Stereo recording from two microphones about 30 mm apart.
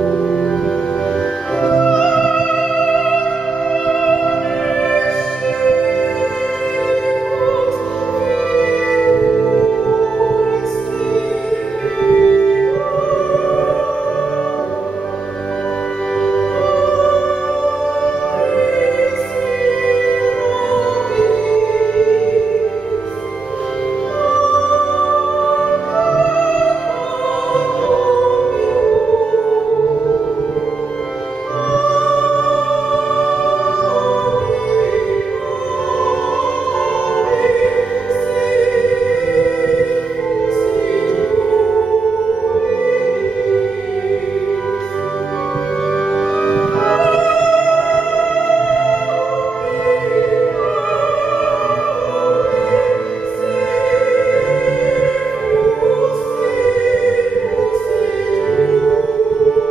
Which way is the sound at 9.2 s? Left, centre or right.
Left.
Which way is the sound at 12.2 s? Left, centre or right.
Left.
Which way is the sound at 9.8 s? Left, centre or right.
Left.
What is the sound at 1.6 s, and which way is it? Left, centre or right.
Music, left.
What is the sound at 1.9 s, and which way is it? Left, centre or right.
Music, centre.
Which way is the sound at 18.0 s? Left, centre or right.
Left.